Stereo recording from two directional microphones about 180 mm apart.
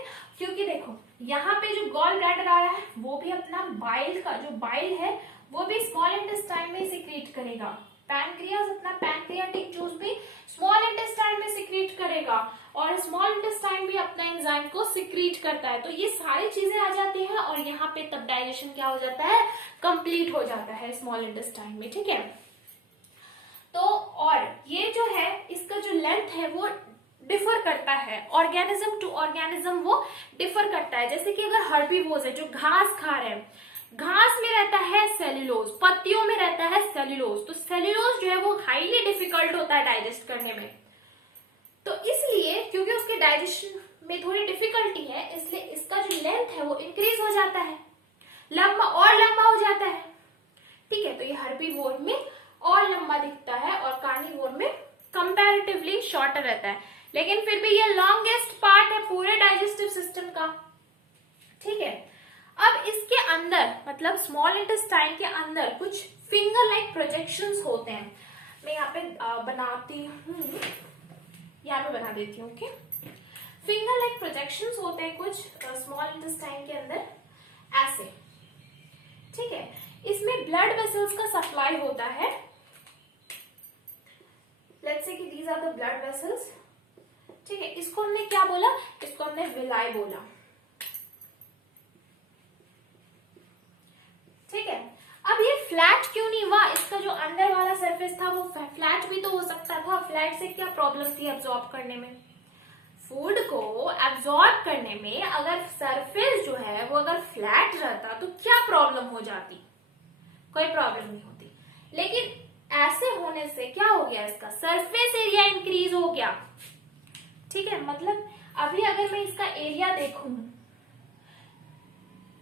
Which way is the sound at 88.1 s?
25° left (ahead or behind).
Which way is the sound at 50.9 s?
15° right (ahead or behind).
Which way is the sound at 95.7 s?
5° left (ahead or behind).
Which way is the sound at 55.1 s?
10° right (ahead or behind).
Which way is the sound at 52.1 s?
25° right (ahead or behind).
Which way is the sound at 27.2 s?
15° left (ahead or behind).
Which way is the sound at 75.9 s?
10° left (ahead or behind).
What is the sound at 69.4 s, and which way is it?
A woman's voice, 15° left (ahead or behind).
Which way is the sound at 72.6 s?
30° left (ahead or behind).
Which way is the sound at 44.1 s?
25° right (ahead or behind).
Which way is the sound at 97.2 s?
Centre (ahead or behind).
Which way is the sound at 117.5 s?
15° right (ahead or behind).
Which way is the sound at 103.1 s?
15° right (ahead or behind).